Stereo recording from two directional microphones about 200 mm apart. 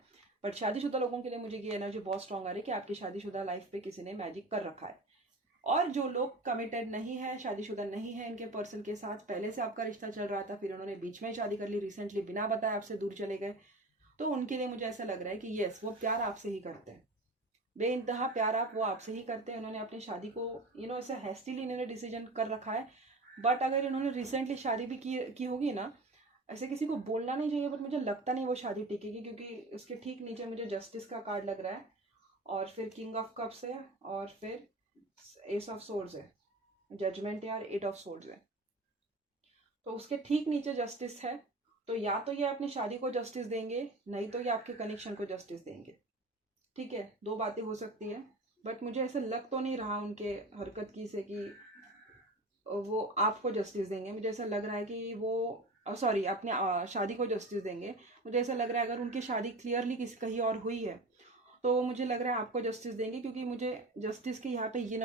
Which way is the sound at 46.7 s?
30° right (ahead or behind).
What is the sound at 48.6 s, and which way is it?
Speech, 35° right (ahead or behind).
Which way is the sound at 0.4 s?
30° right (ahead or behind).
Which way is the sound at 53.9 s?
35° right (ahead or behind).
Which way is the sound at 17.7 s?
35° right (ahead or behind).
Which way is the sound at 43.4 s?
35° right (ahead or behind).